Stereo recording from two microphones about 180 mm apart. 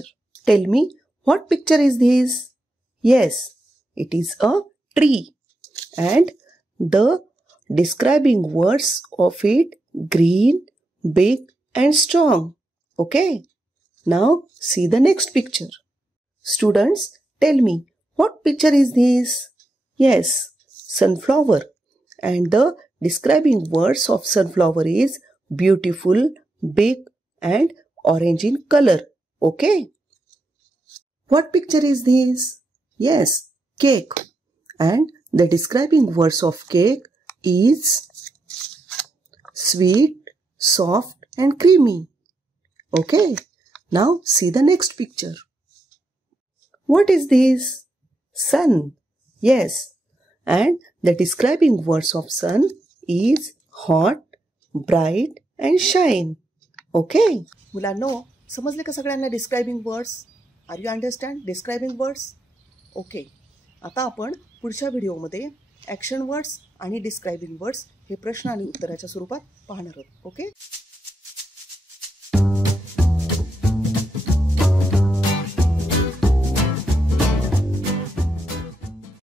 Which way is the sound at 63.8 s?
20° left (ahead or behind).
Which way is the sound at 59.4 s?
15° left (ahead or behind).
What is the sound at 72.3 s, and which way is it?
Music, centre (ahead or behind).